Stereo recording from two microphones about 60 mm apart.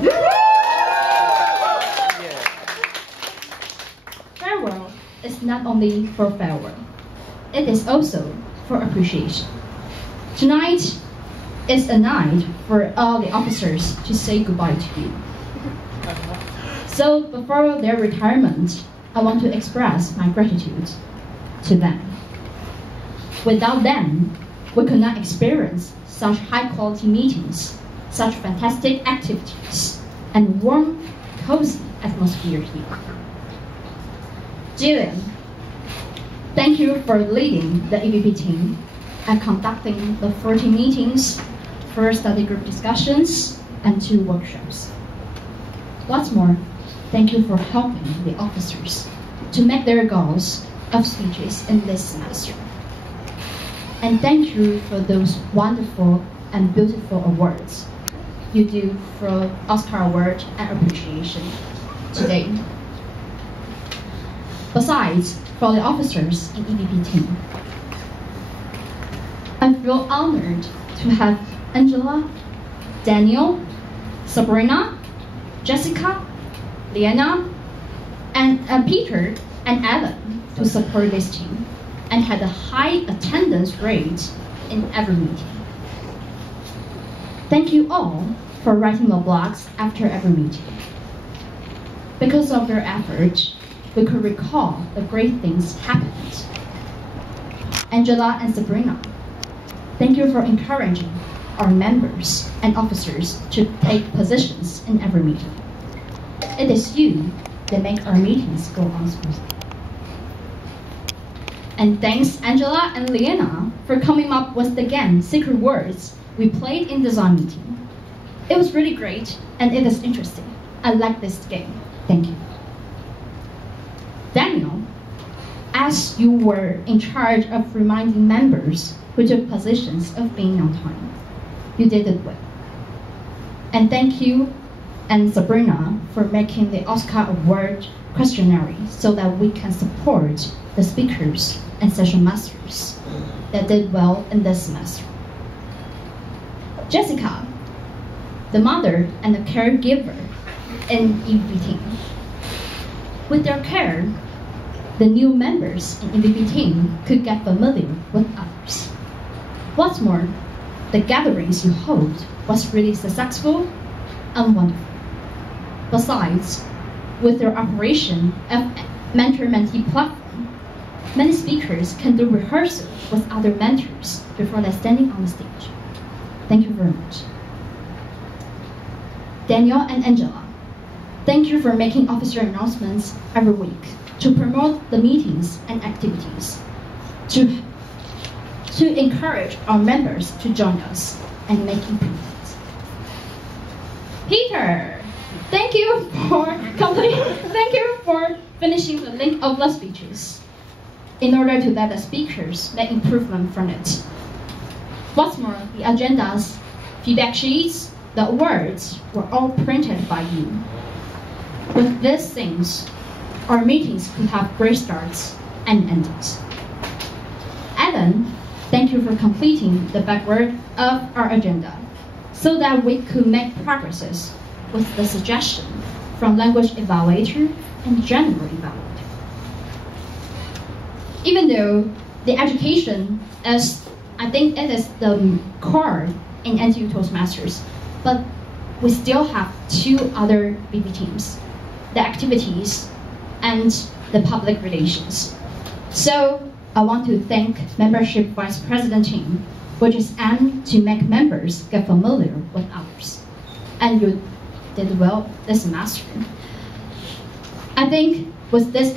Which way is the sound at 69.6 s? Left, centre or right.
Centre.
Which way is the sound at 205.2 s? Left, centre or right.
Centre.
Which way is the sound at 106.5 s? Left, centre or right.
Centre.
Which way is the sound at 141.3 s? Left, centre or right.
Centre.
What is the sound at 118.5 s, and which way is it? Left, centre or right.
A woman's voice, centre.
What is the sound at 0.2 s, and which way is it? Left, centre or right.
Music, right.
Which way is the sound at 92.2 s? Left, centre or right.
Centre.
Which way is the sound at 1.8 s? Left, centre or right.
Right.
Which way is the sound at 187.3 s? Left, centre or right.
Centre.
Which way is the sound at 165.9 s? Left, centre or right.
Centre.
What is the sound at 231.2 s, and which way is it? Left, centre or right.
A woman's voice, centre.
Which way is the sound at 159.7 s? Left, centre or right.
Centre.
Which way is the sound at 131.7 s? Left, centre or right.
Centre.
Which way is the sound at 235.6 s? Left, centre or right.
Centre.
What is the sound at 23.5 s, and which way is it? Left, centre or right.
A woman's voice, centre.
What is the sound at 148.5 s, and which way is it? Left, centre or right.
A woman's voice, centre.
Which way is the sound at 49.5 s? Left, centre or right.
Centre.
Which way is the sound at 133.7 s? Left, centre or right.
Centre.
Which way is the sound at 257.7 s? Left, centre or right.
Centre.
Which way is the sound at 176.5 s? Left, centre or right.
Centre.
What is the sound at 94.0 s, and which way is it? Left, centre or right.
Speech, right.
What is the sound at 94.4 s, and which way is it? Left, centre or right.
A woman's voice, centre.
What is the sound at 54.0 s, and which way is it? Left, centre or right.
A woman's voice, centre.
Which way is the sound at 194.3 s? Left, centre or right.
Centre.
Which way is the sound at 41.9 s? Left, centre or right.
Left.